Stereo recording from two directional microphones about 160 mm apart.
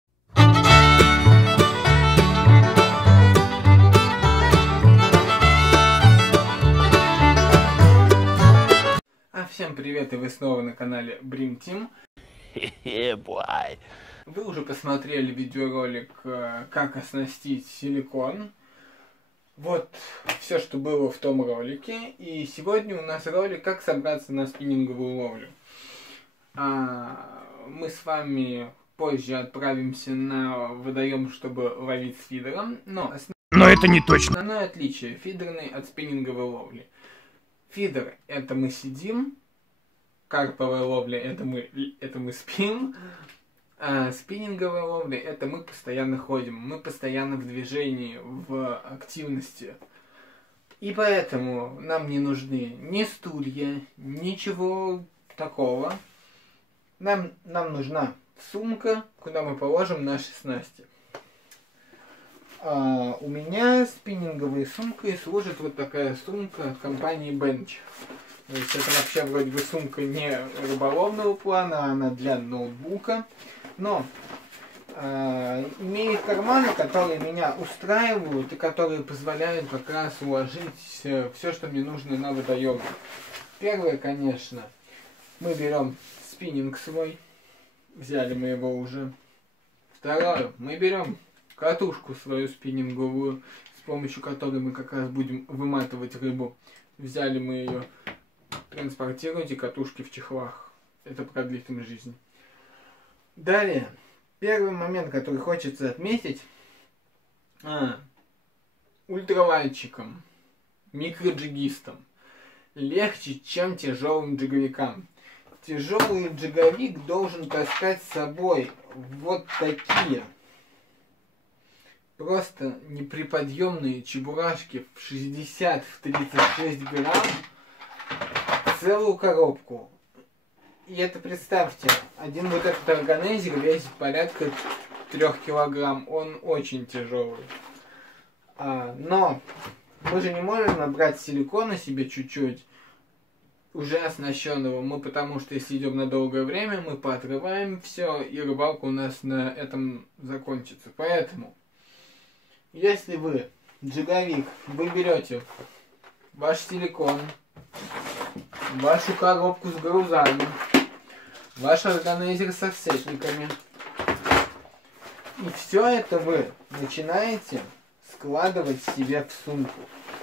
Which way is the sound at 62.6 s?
20° right (ahead or behind).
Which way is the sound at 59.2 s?
15° right (ahead or behind).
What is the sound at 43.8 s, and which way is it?
Speech, 15° right (ahead or behind).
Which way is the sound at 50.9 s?
10° right (ahead or behind).